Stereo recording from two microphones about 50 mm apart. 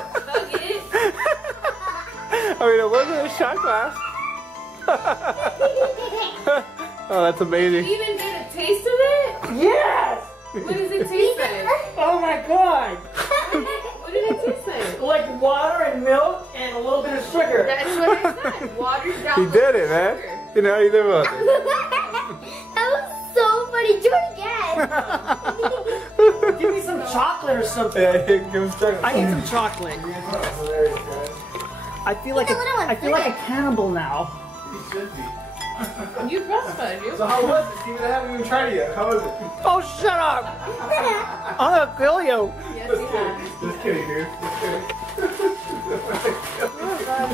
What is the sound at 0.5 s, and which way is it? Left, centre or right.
Laughter, right.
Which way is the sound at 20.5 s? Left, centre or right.
Centre.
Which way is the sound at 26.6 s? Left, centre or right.
Left.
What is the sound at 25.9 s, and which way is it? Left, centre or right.
Snicker, left.